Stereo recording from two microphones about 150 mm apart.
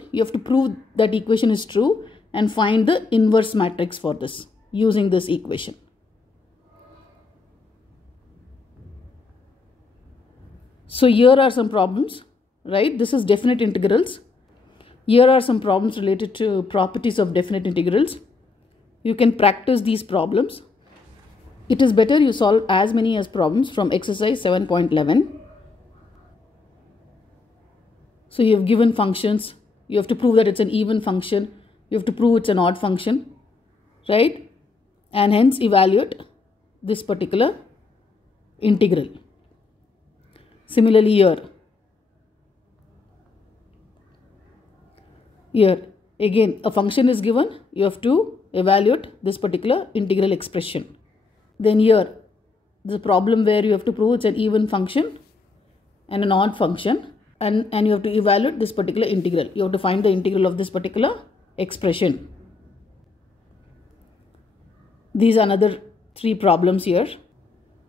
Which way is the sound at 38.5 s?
35° left (ahead or behind).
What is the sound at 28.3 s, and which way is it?
A woman's voice, 35° left (ahead or behind).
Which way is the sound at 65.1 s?
40° left (ahead or behind).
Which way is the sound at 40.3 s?
40° left (ahead or behind).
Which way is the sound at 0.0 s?
30° left (ahead or behind).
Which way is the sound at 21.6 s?
35° left (ahead or behind).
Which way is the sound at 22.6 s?
35° left (ahead or behind).